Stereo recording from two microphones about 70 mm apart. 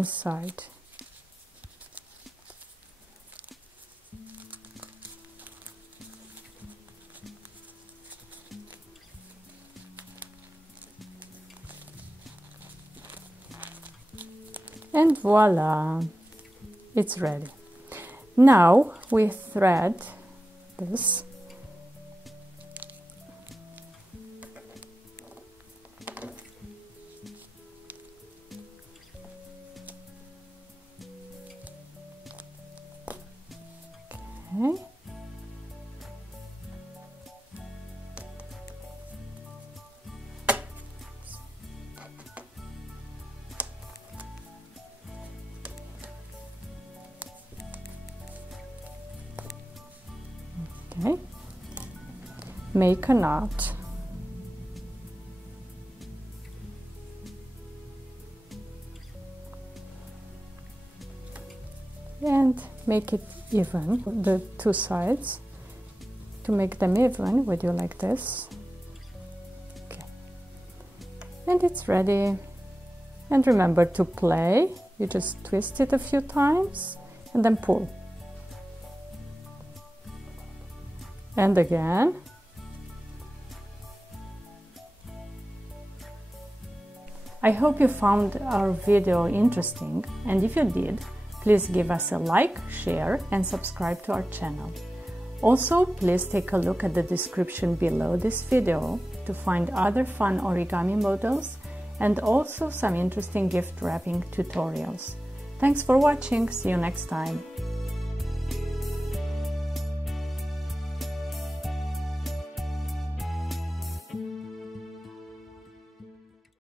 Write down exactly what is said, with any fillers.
side. And voila, it's ready. Now we thread this okay. Okay. Make a knot. And make it even, the two sides. To make them even, we do like this. Okay. And it's ready. And remember to play. You just twist it a few times and then pull. And again. I hope you found our video interesting, and if you did, please give us a like, share and subscribe to our channel. Also, please take a look at the description below this video to find other fun origami models and also some interesting gift wrapping tutorials. Thanks for watching, see you next time!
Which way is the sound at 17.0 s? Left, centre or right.
Right.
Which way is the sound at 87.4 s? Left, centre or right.
Right.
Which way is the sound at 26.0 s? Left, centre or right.
Centre.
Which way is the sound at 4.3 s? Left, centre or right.
Right.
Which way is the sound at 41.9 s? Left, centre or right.
Centre.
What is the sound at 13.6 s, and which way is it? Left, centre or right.
Music, right.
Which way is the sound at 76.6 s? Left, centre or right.
Right.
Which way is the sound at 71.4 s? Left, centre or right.
Right.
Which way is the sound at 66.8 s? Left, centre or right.
Right.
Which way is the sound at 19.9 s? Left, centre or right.
Centre.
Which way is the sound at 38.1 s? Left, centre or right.
Centre.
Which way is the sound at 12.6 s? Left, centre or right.
Right.